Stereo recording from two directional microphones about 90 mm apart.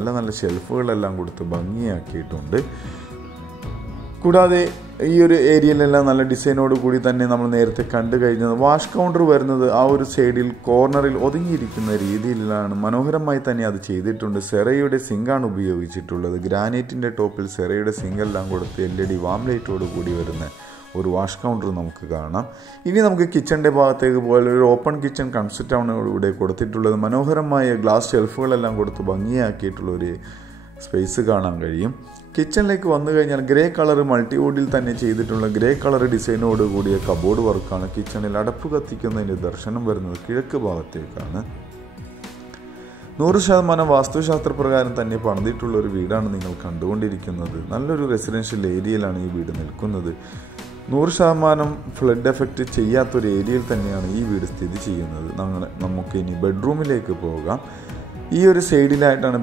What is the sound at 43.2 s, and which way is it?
Speech, 25° right (ahead or behind).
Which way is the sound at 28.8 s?
30° right (ahead or behind).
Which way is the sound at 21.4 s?
40° right (ahead or behind).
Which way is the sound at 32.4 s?
35° right (ahead or behind).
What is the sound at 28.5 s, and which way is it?
Speech, 45° right (ahead or behind).